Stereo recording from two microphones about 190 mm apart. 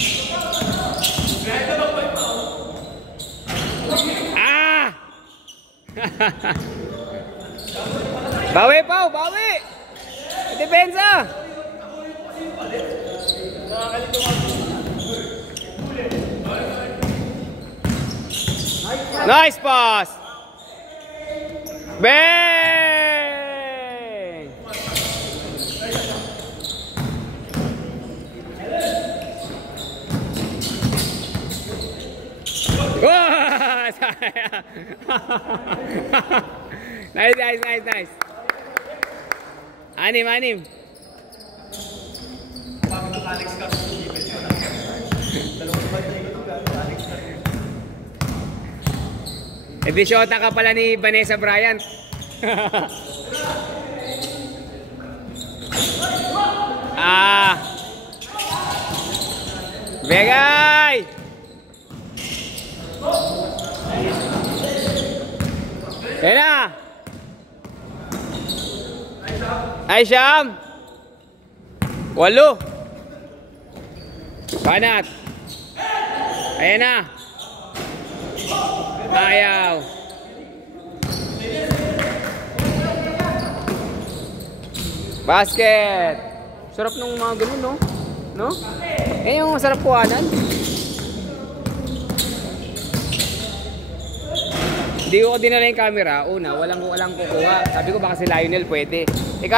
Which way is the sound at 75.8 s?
65° left (ahead or behind).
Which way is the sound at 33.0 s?
50° right (ahead or behind).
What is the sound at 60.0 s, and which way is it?
Basketball bounce, 5° left (ahead or behind).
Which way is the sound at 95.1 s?
35° right (ahead or behind).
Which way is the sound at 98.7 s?
5° left (ahead or behind).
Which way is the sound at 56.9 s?
5° left (ahead or behind).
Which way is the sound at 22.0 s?
5° left (ahead or behind).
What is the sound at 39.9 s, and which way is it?
Speech, 45° right (ahead or behind).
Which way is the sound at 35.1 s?
65° right (ahead or behind).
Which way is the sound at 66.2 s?
20° right (ahead or behind).